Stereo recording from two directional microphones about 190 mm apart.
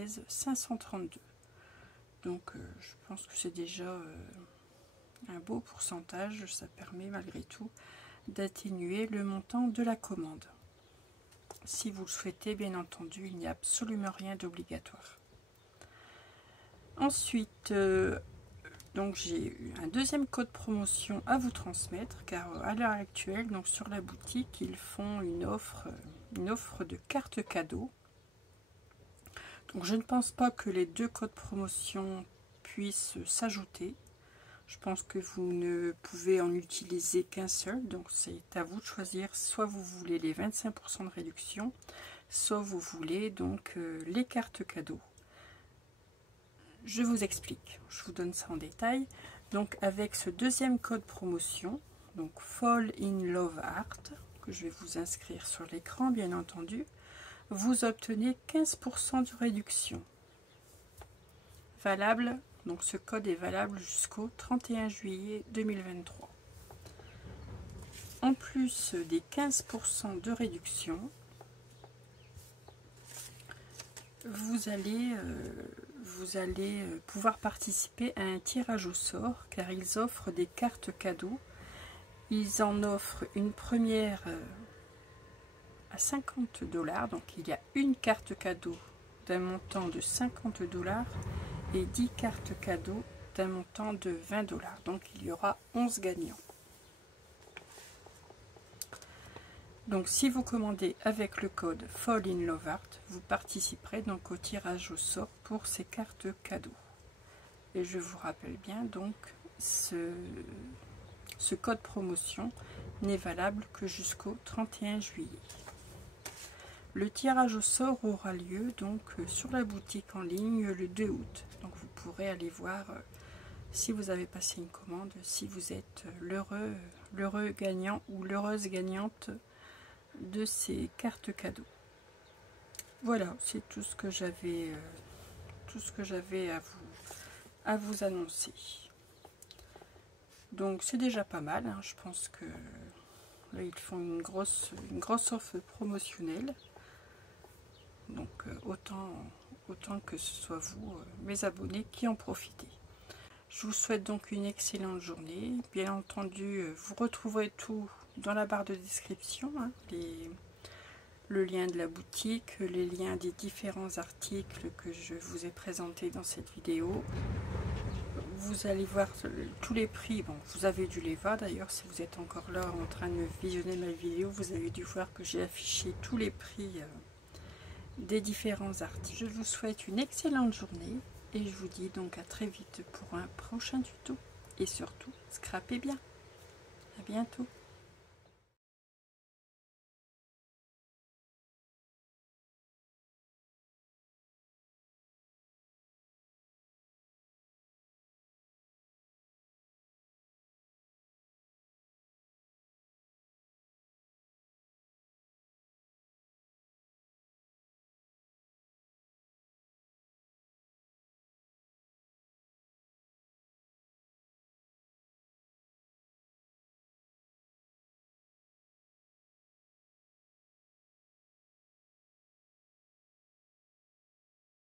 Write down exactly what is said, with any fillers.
cinq cent trente-deux. Donc euh, je pense que c'est déjà euh, un beau pourcentage, ça permet malgré tout d'atténuer le montant de la commande. Si vous le souhaitez, bien entendu, il n'y a absolument rien d'obligatoire. Ensuite, euh, donc j'ai un deuxième code promotion à vous transmettre, car à l'heure actuelle, donc sur la boutique, ils font une offre, une offre de carte cadeau. Donc je ne pense pas que les deux codes promotion puissent s'ajouter. Je pense que vous ne pouvez en utiliser qu'un seul, donc c'est à vous de choisir. Soit vous voulez les vingt-cinq pour cent de réduction, soit vous voulez donc euh, les cartes cadeaux. Je vous explique, je vous donne ça en détail. Donc avec ce deuxième code promotion, donc Fall in Love Art, que je vais vous inscrire sur l'écran bien entendu, vous obtenez quinze pour cent de réduction. Valable, donc ce code est valable jusqu'au trente et un juillet deux mille vingt-trois. En plus des quinze pour cent de réduction, vous allez, euh, vous allez pouvoir participer à un tirage au sort, car ils offrent des cartes cadeaux. Ils en offrent une première euh, à cinquante dollars, donc il y a une carte cadeau d'un montant de cinquante dollars et dix cartes cadeaux d'un montant de vingt dollars. Donc il y aura onze gagnants. Donc si vous commandez avec le code Fall in Love Art, vous participerez donc au tirage au sort pour ces cartes cadeaux. Et je vous rappelle bien, donc ce, ce code promotion n'est valable que jusqu'au trente et un juillet. Le tirage au sort aura lieu donc sur la boutique en ligne le deux août. Donc vous pourrez aller voir euh, si vous avez passé une commande, si vous êtes l'heureux, l'heureux gagnant ou l'heureuse gagnante de ces cartes cadeaux. Voilà, c'est tout ce que j'avais, euh, tout ce que j'avais à vous, à vous annoncer. Donc c'est déjà pas mal, hein. Je pense que là ils font une grosse, une grosse offre promotionnelle. Donc euh, autant, autant que ce soit vous, euh, mes abonnés, qui en profitez. Je vous souhaite donc une excellente journée. Bien entendu, euh, vous retrouverez tout dans la barre de description, hein, les, le lien de la boutique, les liens des différents articles que je vous ai présentés dans cette vidéo. Vous allez voir tous les prix. Bon, vous avez dû les voir d'ailleurs, si vous êtes encore là en train de visionner ma vidéo, vous avez dû voir que j'ai affiché tous les prix euh, des différents articles. Je vous souhaite une excellente journée et je vous dis donc à très vite pour un prochain tuto. Et surtout, scrapez bien. À bientôt.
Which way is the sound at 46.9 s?
5° right (ahead or behind).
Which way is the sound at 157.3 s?
5° right (ahead or behind).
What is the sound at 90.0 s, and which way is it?
Speech, 5° right (ahead or behind).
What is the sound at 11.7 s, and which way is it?
Speech, centre (ahead or behind).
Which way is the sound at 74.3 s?
Centre (ahead or behind).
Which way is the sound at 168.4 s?
5° right (ahead or behind).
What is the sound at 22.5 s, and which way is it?
Speech, 5° right (ahead or behind).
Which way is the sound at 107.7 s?
5° right (ahead or behind).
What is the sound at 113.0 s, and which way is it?
Speech, 5° right (ahead or behind).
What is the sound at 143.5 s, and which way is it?
Speech, 5° right (ahead or behind).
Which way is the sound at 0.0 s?
5° right (ahead or behind).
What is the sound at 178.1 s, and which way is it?
Speech, 5° right (ahead or behind).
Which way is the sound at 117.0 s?
10° right (ahead or behind).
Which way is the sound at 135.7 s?
5° right (ahead or behind).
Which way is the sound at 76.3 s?
10° right (ahead or behind).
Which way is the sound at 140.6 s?
Centre (ahead or behind).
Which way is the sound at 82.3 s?
10° right (ahead or behind).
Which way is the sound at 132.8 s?
5° right (ahead or behind).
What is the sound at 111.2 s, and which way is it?
Speech, 5° right (ahead or behind).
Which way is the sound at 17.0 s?
5° right (ahead or behind).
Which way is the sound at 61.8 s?
5° right (ahead or behind).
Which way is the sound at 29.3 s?
5° right (ahead or behind).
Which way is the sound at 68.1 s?
Centre (ahead or behind).